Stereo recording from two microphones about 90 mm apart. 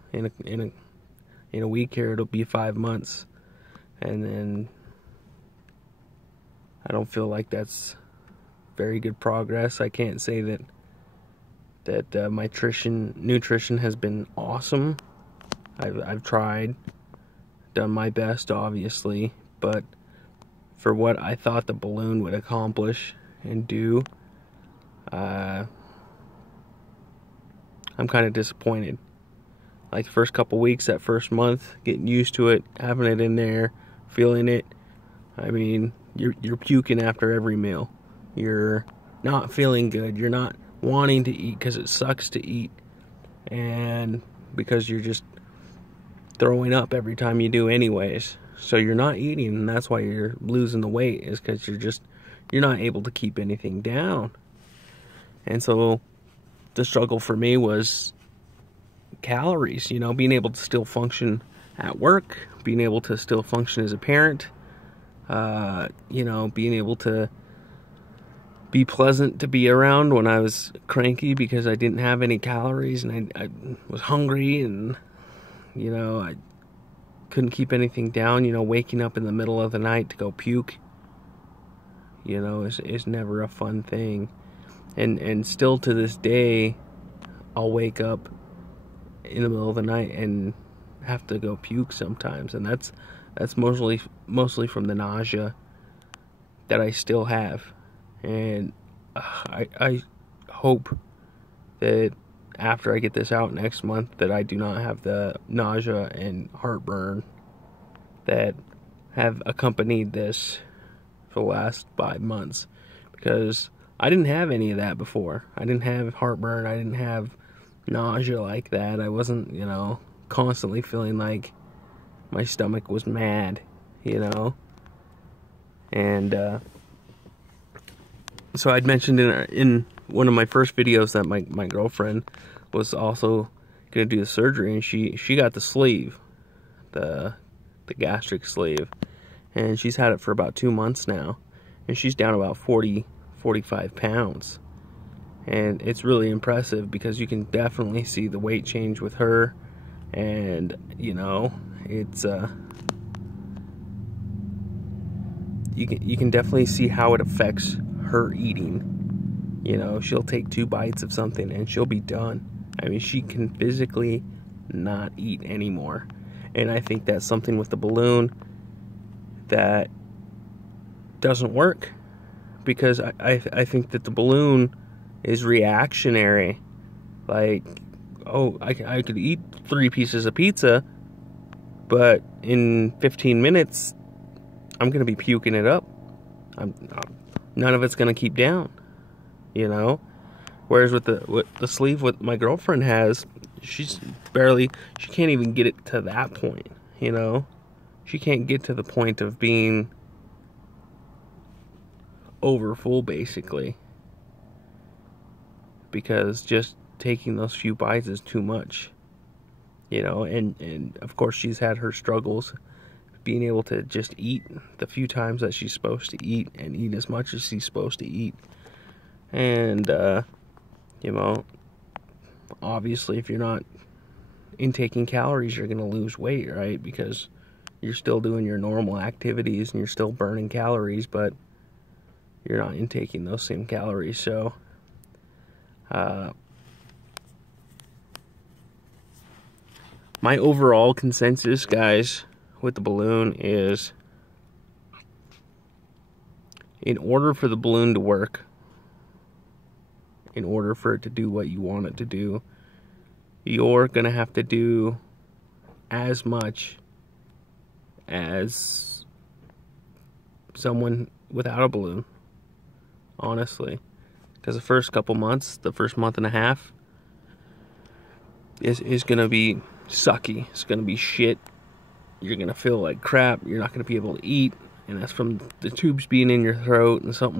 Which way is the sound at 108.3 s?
15° right (ahead or behind).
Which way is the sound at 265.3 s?
5° right (ahead or behind).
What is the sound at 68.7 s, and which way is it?
Speech, 25° right (ahead or behind).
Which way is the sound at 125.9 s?
35° right (ahead or behind).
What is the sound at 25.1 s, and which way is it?
Speech, 15° right (ahead or behind).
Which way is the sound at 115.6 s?
20° right (ahead or behind).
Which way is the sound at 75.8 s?
20° right (ahead or behind).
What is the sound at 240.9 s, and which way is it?
Speech, 25° right (ahead or behind).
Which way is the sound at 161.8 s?
25° right (ahead or behind).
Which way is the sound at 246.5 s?
10° right (ahead or behind).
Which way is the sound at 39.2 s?
15° right (ahead or behind).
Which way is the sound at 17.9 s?
20° right (ahead or behind).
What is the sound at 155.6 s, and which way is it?
Speech, 30° right (ahead or behind).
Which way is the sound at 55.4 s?
25° right (ahead or behind).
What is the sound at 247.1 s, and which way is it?
Speech, 20° right (ahead or behind).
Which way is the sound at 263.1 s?
20° right (ahead or behind).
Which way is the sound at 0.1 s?
20° right (ahead or behind).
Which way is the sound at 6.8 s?
30° right (ahead or behind).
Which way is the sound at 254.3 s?
20° right (ahead or behind).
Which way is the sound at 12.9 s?
35° right (ahead or behind).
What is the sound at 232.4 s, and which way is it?
Speech, 20° right (ahead or behind).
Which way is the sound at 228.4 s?
30° right (ahead or behind).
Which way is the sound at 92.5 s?
20° right (ahead or behind).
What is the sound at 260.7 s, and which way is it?
Speech, 35° right (ahead or behind).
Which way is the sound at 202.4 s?
20° right (ahead or behind).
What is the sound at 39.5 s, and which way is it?
Speech, 30° right (ahead or behind).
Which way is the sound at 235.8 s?
20° right (ahead or behind).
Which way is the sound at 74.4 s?
15° right (ahead or behind).